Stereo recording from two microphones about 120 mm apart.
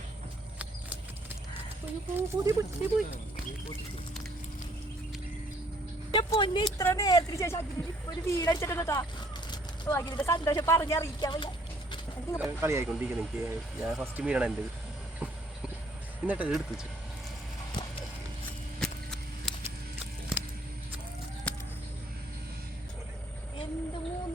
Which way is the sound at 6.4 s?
40° left (ahead or behind).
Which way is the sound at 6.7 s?
25° left (ahead or behind).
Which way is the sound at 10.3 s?
35° left (ahead or behind).